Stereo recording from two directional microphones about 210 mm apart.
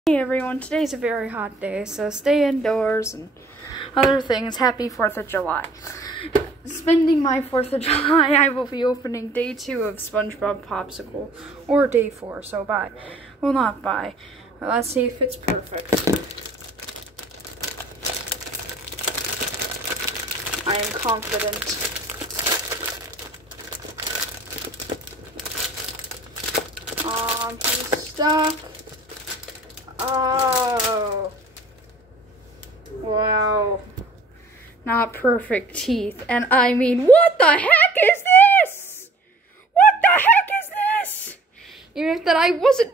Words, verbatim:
Hey everyone, today's a very hot day, so stay indoors and other things. Happy fourth of July. Spending my fourth of July, I will be opening day two of SpongeBob Popsicle, or day four, so bye. Well, not bye. Well, let's see if it's perfect. I am confident. Um, he's stuck. Oh, wow, not perfect teeth, and I mean, what the heck is this? What the heck is this? Even if that I wasn't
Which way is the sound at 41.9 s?
Centre (ahead or behind).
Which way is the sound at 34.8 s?
10° left (ahead or behind).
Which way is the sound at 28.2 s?
20° right (ahead or behind).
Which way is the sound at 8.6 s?
20° left (ahead or behind).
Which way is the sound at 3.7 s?
25° left (ahead or behind).